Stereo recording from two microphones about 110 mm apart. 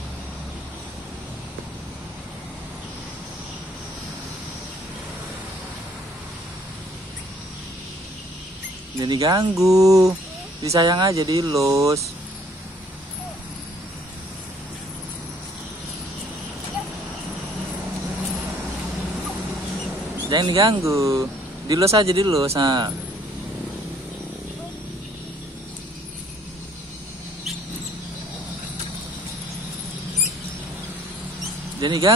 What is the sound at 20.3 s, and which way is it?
Speech, 40° right (ahead or behind).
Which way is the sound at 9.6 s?
30° right (ahead or behind).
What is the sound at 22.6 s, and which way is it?
Speech, 40° right (ahead or behind).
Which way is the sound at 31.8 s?
35° right (ahead or behind).